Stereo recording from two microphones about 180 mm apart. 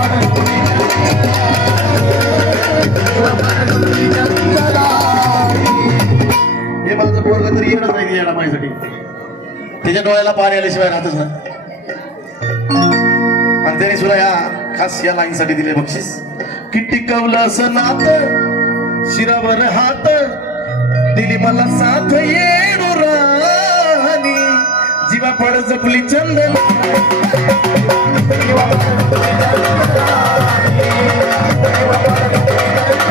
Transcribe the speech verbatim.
हे माझं पोरग तरी येणच नाही या माझ्यासाठी. त्याच्या डोळ्याला पाणी आल्याशिवाय राहतच नाही. आणि त्याने सुद्धा या खास या लाईन साठी दिले बक्षीस की टिकवलं असं नात शिरावर हात दिली मला साथ येणू राणी जीवा पड जपली चंदन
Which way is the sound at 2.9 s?
5° right (ahead or behind).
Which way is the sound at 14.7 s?
80° left.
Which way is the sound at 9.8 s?
80° left.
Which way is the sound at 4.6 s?
25° right (ahead or behind).